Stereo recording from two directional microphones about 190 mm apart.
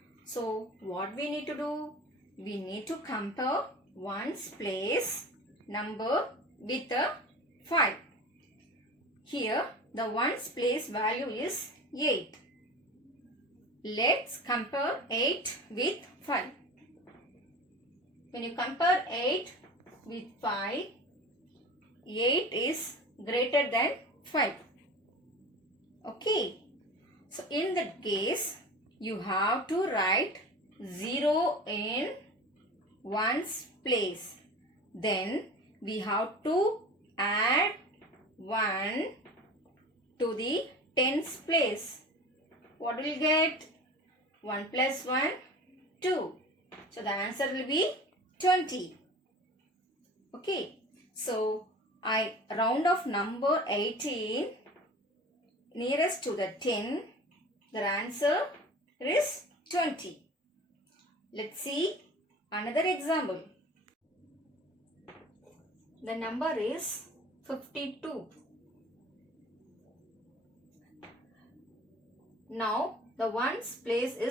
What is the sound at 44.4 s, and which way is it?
A woman's voice, 20° left (ahead or behind).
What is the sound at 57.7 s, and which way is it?
A woman's voice, 25° left (ahead or behind).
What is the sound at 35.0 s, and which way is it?
A woman's voice, 20° left (ahead or behind).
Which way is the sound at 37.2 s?
20° left (ahead or behind).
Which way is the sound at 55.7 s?
20° left (ahead or behind).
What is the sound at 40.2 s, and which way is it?
A woman's voice, 20° left (ahead or behind).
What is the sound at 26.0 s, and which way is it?
A child's voice, 20° left (ahead or behind).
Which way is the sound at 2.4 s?
20° left (ahead or behind).